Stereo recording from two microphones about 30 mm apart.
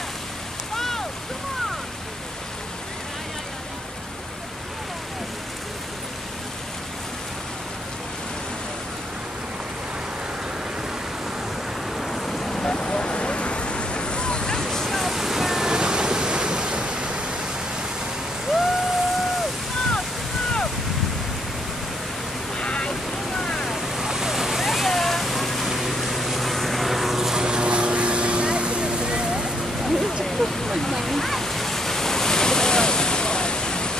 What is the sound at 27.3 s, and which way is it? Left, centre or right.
Vehicle, right.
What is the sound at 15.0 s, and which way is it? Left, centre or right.
Vehicle, centre.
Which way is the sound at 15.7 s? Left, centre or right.
Right.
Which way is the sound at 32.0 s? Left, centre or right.
Centre.